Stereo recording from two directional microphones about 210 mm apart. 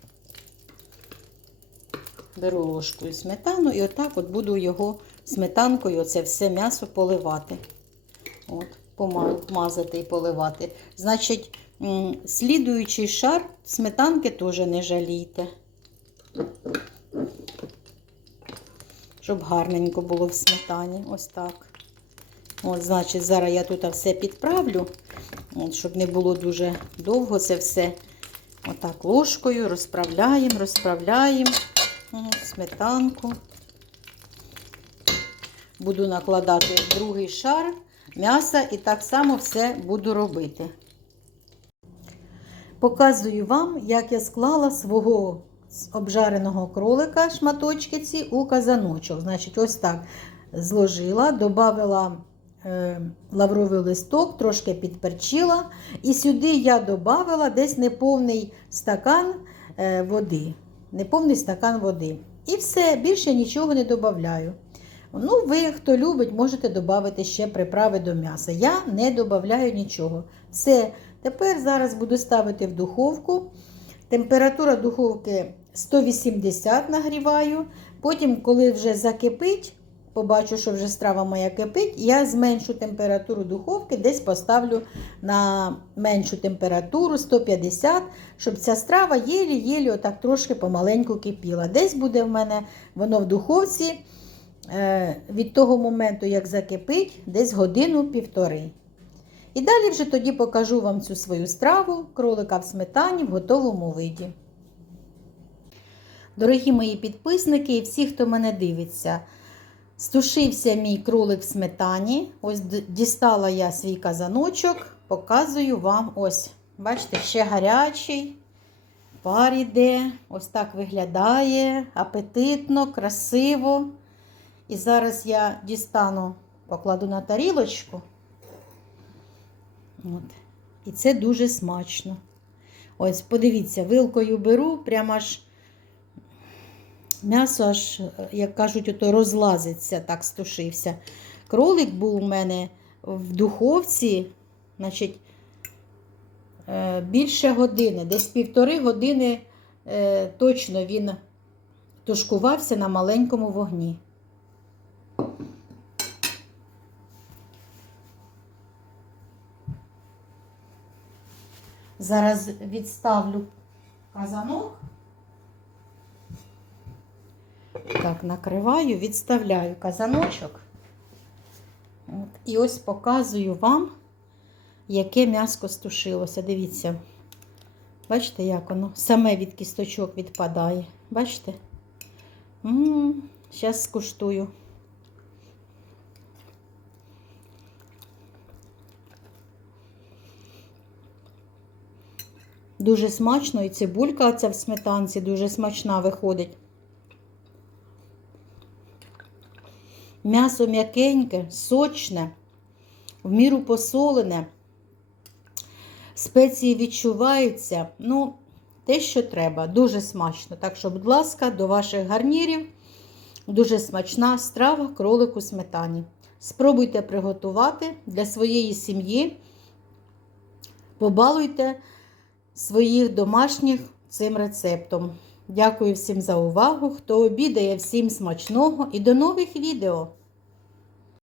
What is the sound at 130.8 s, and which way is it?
A woman's voice, 45° left (ahead or behind).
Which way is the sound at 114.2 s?
30° left (ahead or behind).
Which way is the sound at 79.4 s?
10° left (ahead or behind).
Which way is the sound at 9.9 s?
25° left (ahead or behind).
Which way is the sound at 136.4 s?
40° left (ahead or behind).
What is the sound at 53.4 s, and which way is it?
A woman's voice, 25° left (ahead or behind).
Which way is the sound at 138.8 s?
40° left (ahead or behind).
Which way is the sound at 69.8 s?
25° left (ahead or behind).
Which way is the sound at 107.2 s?
30° left (ahead or behind).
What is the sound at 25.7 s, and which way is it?
Speech, 30° left (ahead or behind).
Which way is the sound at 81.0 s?
25° left (ahead or behind).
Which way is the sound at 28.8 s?
30° left (ahead or behind).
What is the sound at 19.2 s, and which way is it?
Speech, 30° left (ahead or behind).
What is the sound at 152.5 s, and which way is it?
A woman's voice, 35° left (ahead or behind).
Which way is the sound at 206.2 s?
35° left (ahead or behind).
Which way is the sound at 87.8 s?
25° left (ahead or behind).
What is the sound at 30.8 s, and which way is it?
Speech, 30° left (ahead or behind).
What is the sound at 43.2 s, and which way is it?
Speech, 20° left (ahead or behind).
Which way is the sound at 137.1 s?
40° left (ahead or behind).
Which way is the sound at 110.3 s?
35° left (ahead or behind).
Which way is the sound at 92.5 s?
25° left (ahead or behind).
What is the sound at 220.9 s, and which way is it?
Speech, 30° left (ahead or behind).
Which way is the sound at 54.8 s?
10° left (ahead or behind).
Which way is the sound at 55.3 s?
25° left (ahead or behind).